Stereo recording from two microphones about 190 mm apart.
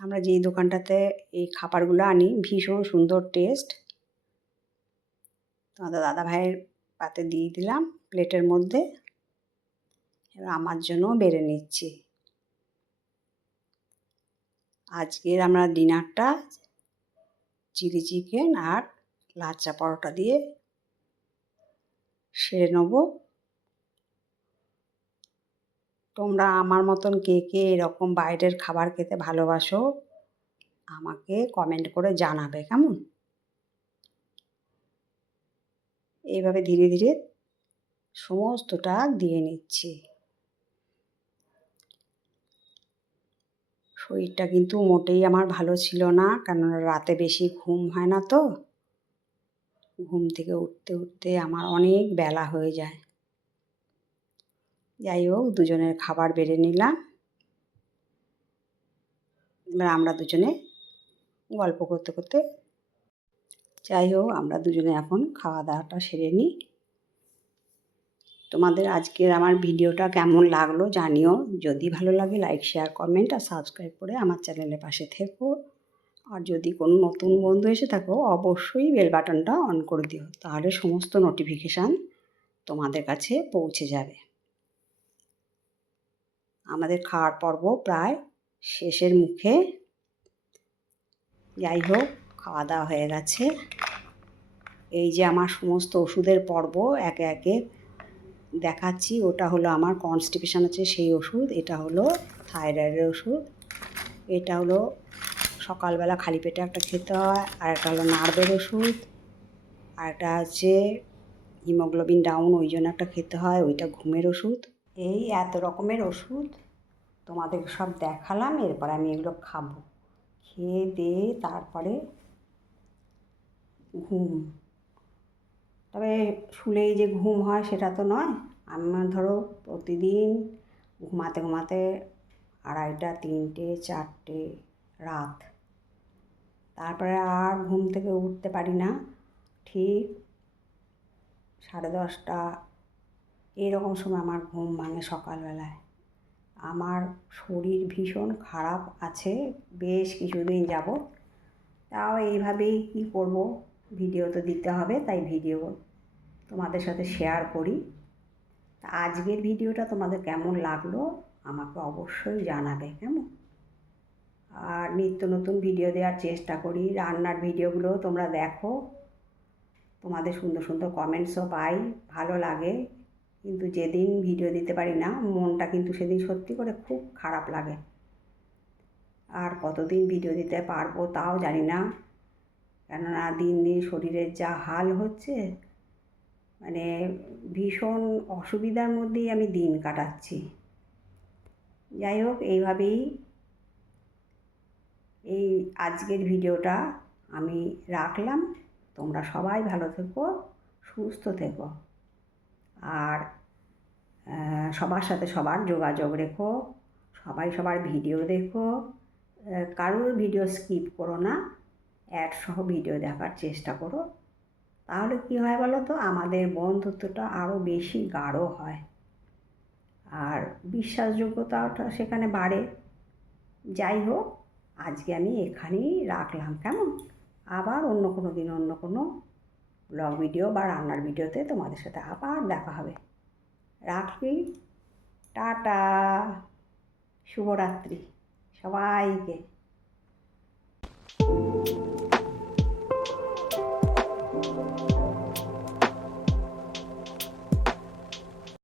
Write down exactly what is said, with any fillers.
আমরা যেই দোকানটাতে এই খাবারগুলো আনি ভীষণ সুন্দর টেস্ট। তোমাদের দাদা ভাইয়ের পাতে দিয়ে দিলাম প্লেটের মধ্যে। এবার আমার জন্য বেড়ে নিচ্ছি। আজকের আমরা ডিনারটা চিলি চিকেন আর লাচ্চা পরোটা দিয়ে সেরে নেব। তোমরা আমার মতন কে কে এরকম বাইরের খাবার খেতে ভালোবাসো আমাকে কমেন্ট করে জানাবে কেমন। এইভাবে ধীরে ধীরে সমস্তটা দিয়ে নিচ্ছি। শরীরটা কিন্তু মোটেই আমার ভালো ছিল না, কারণ রাতে বেশি ঘুম হয় না, তো ঘুম থেকে উঠতে উঠতে আমার অনেক বেলা হয়ে যায়। যাই হোক, দুজনের খাবার বেড়ে নিলাম। এবার আমরা দুজনে গল্প করতে করতে যাই হোক আমরা দুজনে এখন খাওয়া দাওয়াটা সেরে নিই। তোমাদের আজকের আমার ভিডিওটা কেমন লাগলো জানিও। যদি ভালো লাগে লাইক শেয়ার কমেন্ট আর সাবস্ক্রাইব করে আমার চ্যানেলের পাশে থেকো। আর যদি কোনো নতুন বন্ধু এসে থাকো অবশ্যই বেল বাটনটা অন করে দিও, তাহলে সমস্ত নোটিফিকেশান তোমাদের কাছে পৌঁছে যাবে। আমাদের খাওয়ার পর্ব প্রায় শেষের মুখে। যাই হোক, খাওয়া দাওয়া হয়ে গেছে। এই যে আমার সমস্ত ওষুধের পর্ব একে একে দেখাচ্ছি। ওটা হলো আমার কনস্টিপেশন আছে সেই ওষুধ, এটা হলো থাইরয়েডের ওষুধ, এটা হলো সকালবেলা খালি পেটে একটা খেতে হয়, আর একটা হলো নার্ভের ওষুধ, আর একটা আছে হিমোগ্লোবিন ডাউন ওই জন্য একটা খেতে হয়, ওইটা ঘুমের ওষুধ। এই এত রকমের ওষুধ তোমাদের সব দেখালাম। এরপর আমি এগুলো খাবো, খেয়ে দিয়ে তারপরে ঘুম। তবে শুলেই যে ঘুম হয় সেটা তো নয়। আমার ধরো প্রতিদিন ঘুমাতে ঘুমাতে আড়াইটা তিনটে চারটে রাত, তারপরে আর ঘুম থেকে উঠতে পারি না। ঠিক সাড়ে দশটা এরকম সময় আমার ঘুম ভাঙে সকালবেলায়। আমার শরীর ভীষণ খারাপ আছে বেশ কিছুদিন যাবত। তাও এইভাবেই কী করব, ভিডিও তো দিতে হবে, তাই ভিডিও তোমাদের সাথে শেয়ার করি। আজকের ভিডিওটা তোমাদের কেমন লাগলো আমাকে অবশ্যই জানাবে কেমন। আর নিত্য নতুন ভিডিও দেওয়ার চেষ্টা করি, রান্নার ভিডিওগুলো তোমরা দেখো, তোমাদের সুন্দর সুন্দর কমেন্টসও পাই, ভালো লাগে। কিন্তু যেদিন ভিডিও দিতে পারি না মনটা কিন্তু সেদিন সত্যি করে খুব খারাপ লাগে। আর কতদিন ভিডিও দিতে পারবো তাও জানি না, কেননা দিন দিন শরীরের যা হাল হচ্ছে, মানে ভীষণ অসুবিধার মধ্যেই আমি দিন কাটাচ্ছি। যাই হোক, এইভাবেই এই আজকের ভিডিওটা আমি রাখলাম। তোমরা সবাই ভালো থেকো, সুস্থ থেকো, আর সবার সাথে সবার যোগাযোগ রেখো, সবাই সবার ভিডিও দেখো, কারোর ভিডিও স্কিপ করো না, অ্যাড সহ ভিডিও দেখার চেষ্টা করো। তাহলে কী হয় বলো তো, আমাদের বন্ধুত্বটা আরও বেশি গাঢ় হয় আর বিশ্বাসযোগ্যতাটা সেখানে বাড়ে। যাই হোক, আজকে আমি এখানেই রাখলাম কেমন। আবার অন্য কোনো দিন অন্য কোনো ব্লগ ভিডিও বা রান্নার ভিডিওতে তোমাদের সাথে আবার দেখা হবে। রাখি, টাটা, শুভরাত্রি সবাইকে।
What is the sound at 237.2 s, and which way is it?
Speech, 5° right (ahead or behind).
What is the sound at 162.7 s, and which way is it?
A woman's voice, 15° right (ahead or behind).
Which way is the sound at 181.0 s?
15° right (ahead or behind).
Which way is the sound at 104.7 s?
15° right (ahead or behind).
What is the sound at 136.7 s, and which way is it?
Speech, centre (ahead or behind).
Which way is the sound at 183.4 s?
15° right (ahead or behind).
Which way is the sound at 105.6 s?
5° right (ahead or behind).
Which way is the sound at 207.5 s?
5° right (ahead or behind).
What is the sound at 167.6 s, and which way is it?
Speech, centre (ahead or behind).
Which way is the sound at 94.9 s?
10° right (ahead or behind).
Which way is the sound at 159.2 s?
10° right (ahead or behind).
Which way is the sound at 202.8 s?
5° right (ahead or behind).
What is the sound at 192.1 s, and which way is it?
Speech, 10° right (ahead or behind).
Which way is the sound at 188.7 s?
5° right (ahead or behind).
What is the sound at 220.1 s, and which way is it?
Speech, 5° right (ahead or behind).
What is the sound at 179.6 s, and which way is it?
A woman's voice, 15° right (ahead or behind).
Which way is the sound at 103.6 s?
15° right (ahead or behind).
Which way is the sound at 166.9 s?
Centre (ahead or behind).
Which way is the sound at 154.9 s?
15° right (ahead or behind).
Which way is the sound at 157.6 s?
Centre (ahead or behind).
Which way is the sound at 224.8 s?
5° right (ahead or behind).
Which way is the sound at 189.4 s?
15° right (ahead or behind).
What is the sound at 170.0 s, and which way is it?
Speech, centre (ahead or behind).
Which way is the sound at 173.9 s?
15° right (ahead or behind).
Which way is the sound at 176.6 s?
Centre (ahead or behind).